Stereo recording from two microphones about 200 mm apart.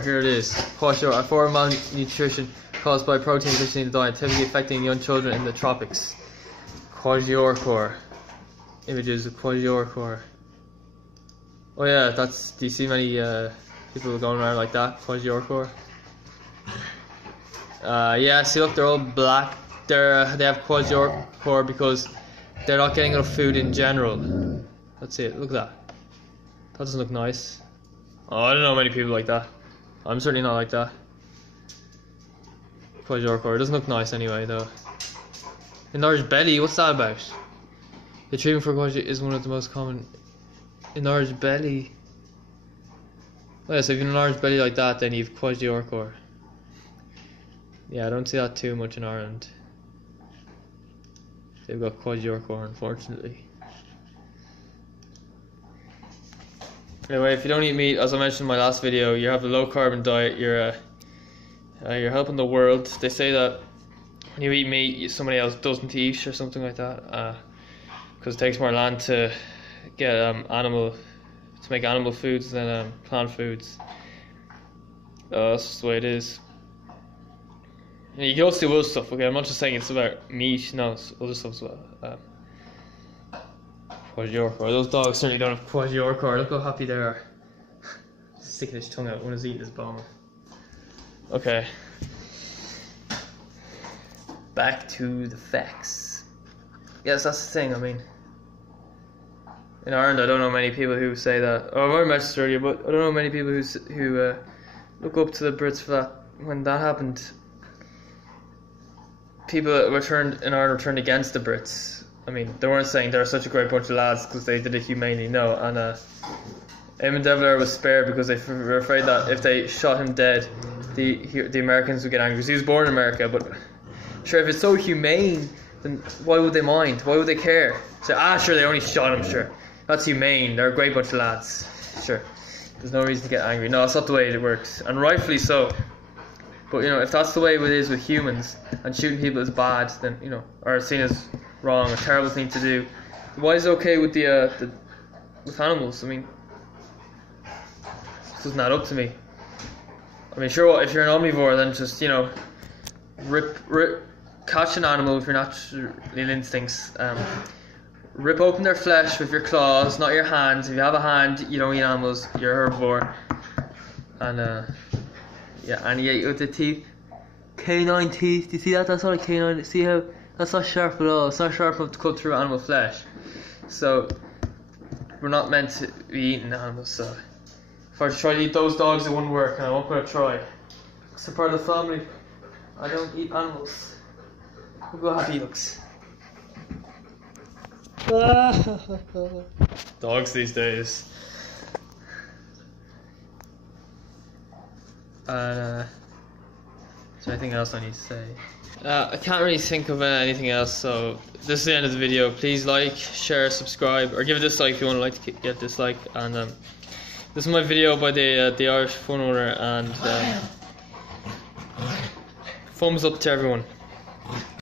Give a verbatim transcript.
Here it is. Kwashiorkor, malnutrition caused by protein deficiency in the diet, typically affecting young children in the tropics. Kwashiorkor. Images of Kwashiorkor. Oh yeah, that's. Do you see many uh, people going around like that? Kwashiorkor. Uh, yeah, see, look, they're all black. They're uh, they have Kwashiorkor because they're not getting enough food in general. That's it. Look at that. That doesn't look nice. Oh, I don't know many people like that. I'm certainly not like that. Kwashiorkor. It doesn't look nice anyway, though. Enlarged belly. What's that about? The treatment for Kwashiorkor is one of the most common. Enlarged belly. Oh yeah, so if you have an enlarged belly like that, then you have Kwashiorkor. Yeah, I don't see that too much in Ireland. They've got Kwashiorkor, unfortunately. Anyway, if you don't eat meat, as I mentioned in my last video, you have a low carbon diet. You're uh, uh, you're helping the world. They say that when you eat meat, somebody else doesn't eat, or something like that, because uh, it takes more land to get um, animal to make animal foods than um, plant foods. Uh, that's just the way it is. And you can also do other stuff. Okay, I'm not just saying it's about meat. No, it's other stuff as well. Um, Kwashiorkor. Those dogs certainly don't have Kwashiorkor. Look how happy they are. Sticking his tongue out. One is eating his bone. Okay. Back to the facts. Yes, that's the thing. I mean, in Ireland, I don't know many people who say that. Oh, I've already mentioned this earlier, but I don't know many people who who uh, look up to the Brits for that. When that happened, people that were turned in Ireland were turned against the Brits. I mean, they weren't saying they're such a great bunch of lads because they did it humanely. No, and uh, Eamon De Valera was spared because they were afraid that if they shot him dead, the he, the Americans would get angry. Because he was born in America, but sure, if it's so humane, then why would they mind? Why would they care? So ah, sure, they only shot him. Sure, that's humane. They're a great bunch of lads. Sure, there's no reason to get angry. No, that's not the way it works, and rightfully so. But you know, if that's the way it is with humans, and shooting people is bad, then you know, or seen as wrong, a terrible thing to do, why is it okay with the, uh, the with animals? I mean, this doesn't add up to me. I mean, sure, what if you're an omnivore, then just, you know, rip, rip, catch an animal with your natural instincts, um, rip open their flesh with your claws, not your hands. If you have a hand, you don't eat animals, you're a herbivore. And uh, yeah, and you eat with the teeth, canine teeth. Do you see that? That's not a canine. See how? That's not sharp at all. It's not sharp enough to cut through animal flesh. So we're not meant to be eating animals. So if I tried to eat those dogs, it wouldn't work, and I won't gonna try. It's a part of the family. I don't eat animals. Look how happy he looks. Dogs these days. And uh, is there anything else I need to say? Uh, I can't really think of anything else, so this is the end of the video. Please like, share, subscribe, or give a dislike if you want to like to get a dislike. And um, this is my video by the uh, the Irish Fun Runner, and um, thumbs up to everyone.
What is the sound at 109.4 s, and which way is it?
Speech, centre (ahead or behind).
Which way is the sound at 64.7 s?
Centre (ahead or behind).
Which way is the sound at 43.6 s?
25° right (ahead or behind).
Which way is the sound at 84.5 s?
30° left (ahead or behind).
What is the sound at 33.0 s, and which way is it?
Speech, 25° right (ahead or behind).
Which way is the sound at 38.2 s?
25° right (ahead or behind).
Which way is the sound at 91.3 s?
5° left (ahead or behind).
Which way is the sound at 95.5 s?
5° right (ahead or behind).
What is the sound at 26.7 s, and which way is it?
Speech, 20° right (ahead or behind).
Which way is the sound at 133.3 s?
10° right (ahead or behind).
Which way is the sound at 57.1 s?
5° left (ahead or behind).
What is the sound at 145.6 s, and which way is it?
A man's voice, centre (ahead or behind).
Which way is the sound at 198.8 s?
5° left (ahead or behind).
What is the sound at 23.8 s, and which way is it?
Speech, 20° right (ahead or behind).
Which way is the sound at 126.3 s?
10° right (ahead or behind).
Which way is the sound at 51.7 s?
30° right (ahead or behind).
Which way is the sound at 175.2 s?
5° right (ahead or behind).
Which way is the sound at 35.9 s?
25° right (ahead or behind).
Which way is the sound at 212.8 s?
10° left (ahead or behind).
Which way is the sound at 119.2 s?
15° right (ahead or behind).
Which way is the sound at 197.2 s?
5° right (ahead or behind).